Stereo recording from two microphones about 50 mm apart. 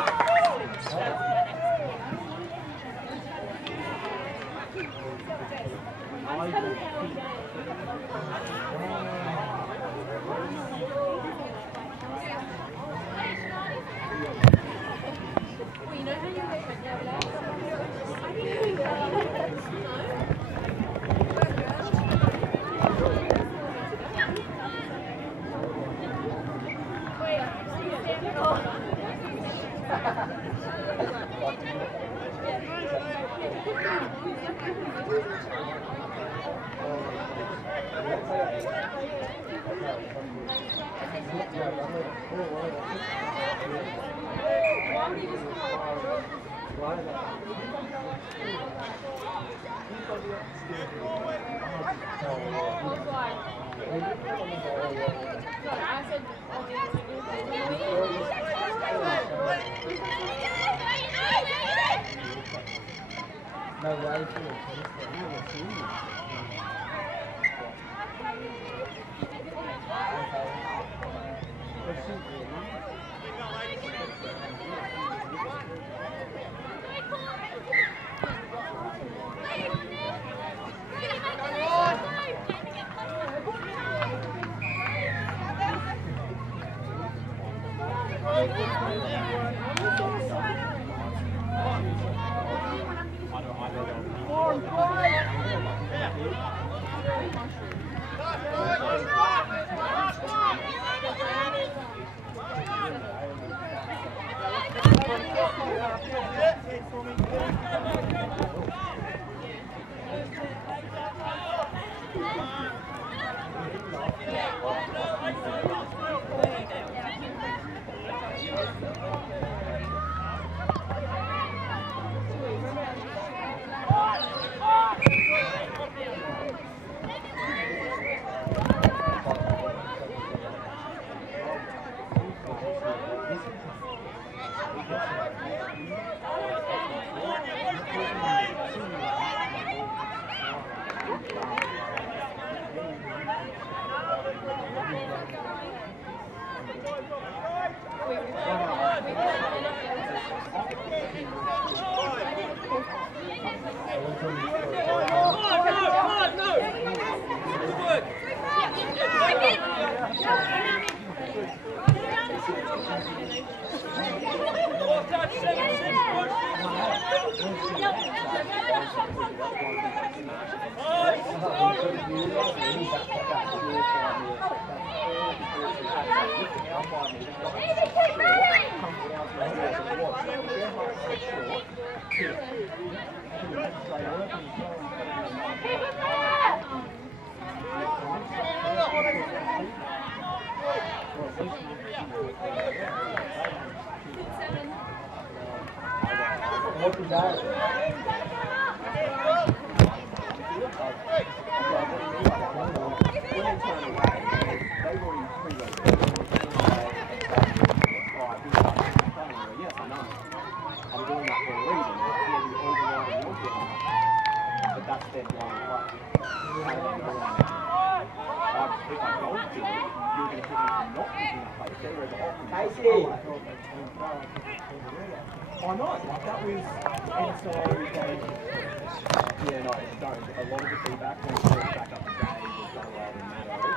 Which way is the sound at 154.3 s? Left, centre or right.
Centre.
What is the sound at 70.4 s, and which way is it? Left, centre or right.
Run, centre.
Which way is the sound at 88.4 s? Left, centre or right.
Centre.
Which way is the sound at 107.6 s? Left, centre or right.
Centre.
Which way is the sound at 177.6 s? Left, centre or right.
Left.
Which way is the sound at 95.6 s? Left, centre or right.
Centre.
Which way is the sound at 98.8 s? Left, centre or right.
Centre.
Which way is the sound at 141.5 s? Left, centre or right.
Left.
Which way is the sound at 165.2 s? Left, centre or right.
Left.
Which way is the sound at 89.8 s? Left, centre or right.
Right.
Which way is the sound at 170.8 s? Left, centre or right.
Centre.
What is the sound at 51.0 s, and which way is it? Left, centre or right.
Speech, centre.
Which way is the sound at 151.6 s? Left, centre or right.
Left.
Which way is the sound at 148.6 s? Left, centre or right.
Centre.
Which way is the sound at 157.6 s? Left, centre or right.
Centre.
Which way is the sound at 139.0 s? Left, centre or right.
Centre.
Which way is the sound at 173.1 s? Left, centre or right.
Left.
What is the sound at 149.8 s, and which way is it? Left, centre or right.
Chatter, centre.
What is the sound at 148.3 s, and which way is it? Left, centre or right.
Speech, centre.